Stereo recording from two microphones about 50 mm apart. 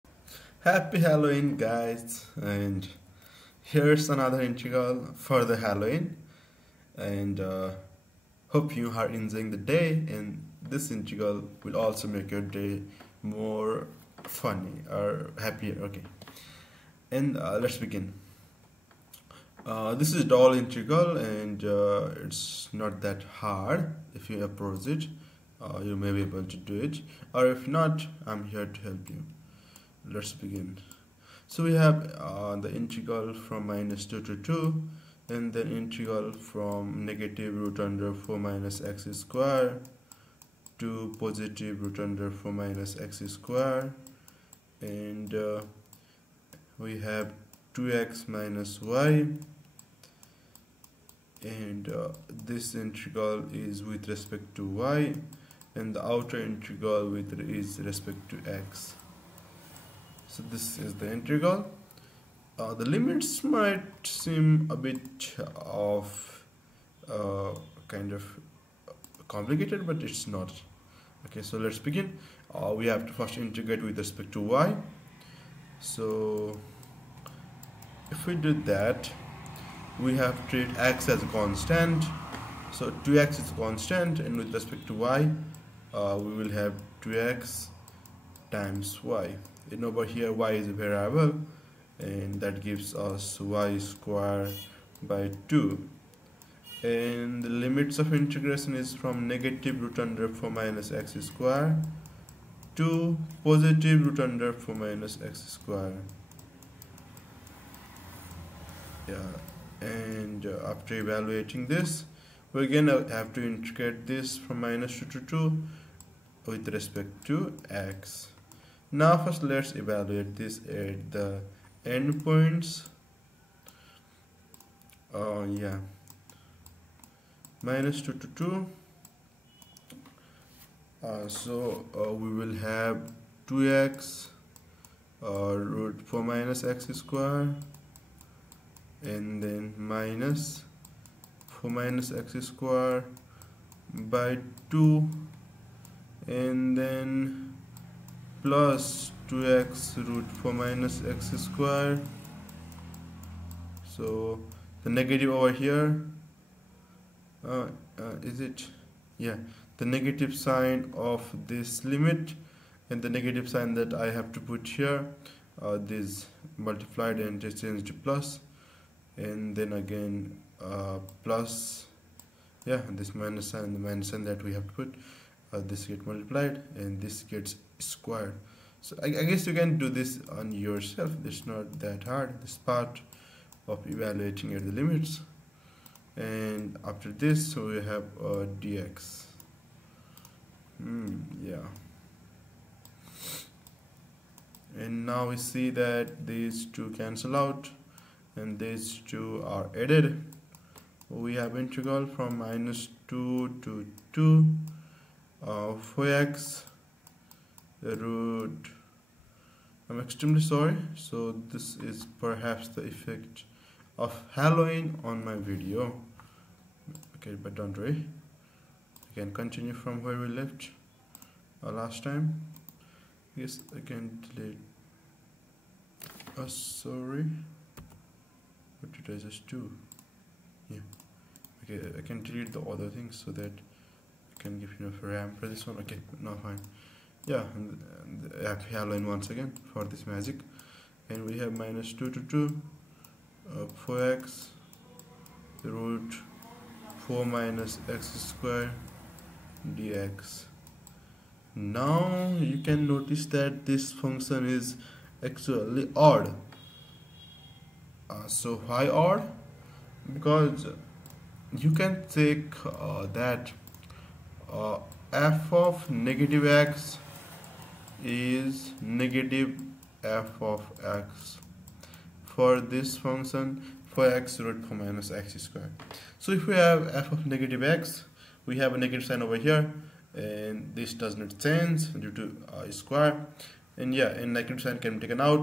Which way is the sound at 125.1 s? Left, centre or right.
Centre.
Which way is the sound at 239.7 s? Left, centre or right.
Centre.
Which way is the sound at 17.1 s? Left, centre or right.
Centre.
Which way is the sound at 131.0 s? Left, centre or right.
Centre.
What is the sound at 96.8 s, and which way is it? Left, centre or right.
Speech, centre.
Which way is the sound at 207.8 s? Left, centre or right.
Centre.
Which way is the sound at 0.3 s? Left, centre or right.
Centre.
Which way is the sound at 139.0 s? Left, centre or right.
Centre.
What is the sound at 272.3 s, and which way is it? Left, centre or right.
A man's voice, centre.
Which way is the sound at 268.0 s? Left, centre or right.
Centre.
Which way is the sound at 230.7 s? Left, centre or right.
Centre.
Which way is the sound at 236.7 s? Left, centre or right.
Centre.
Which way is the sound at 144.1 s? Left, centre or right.
Centre.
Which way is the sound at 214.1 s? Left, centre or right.
Centre.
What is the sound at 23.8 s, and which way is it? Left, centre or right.
Speech, centre.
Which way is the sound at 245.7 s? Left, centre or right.
Centre.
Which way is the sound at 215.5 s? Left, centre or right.
Centre.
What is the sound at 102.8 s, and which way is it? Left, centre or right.
Speech, centre.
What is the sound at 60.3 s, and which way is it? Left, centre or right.
Speech, centre.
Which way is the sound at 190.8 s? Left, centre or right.
Centre.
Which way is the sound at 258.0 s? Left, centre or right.
Centre.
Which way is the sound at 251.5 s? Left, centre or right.
Centre.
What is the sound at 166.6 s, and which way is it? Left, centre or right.
A man's voice, centre.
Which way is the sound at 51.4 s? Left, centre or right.
Centre.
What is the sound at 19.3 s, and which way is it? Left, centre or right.
Speech, centre.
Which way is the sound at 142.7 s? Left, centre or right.
Centre.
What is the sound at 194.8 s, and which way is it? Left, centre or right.
Mantra, centre.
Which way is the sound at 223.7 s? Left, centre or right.
Centre.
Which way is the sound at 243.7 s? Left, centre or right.
Centre.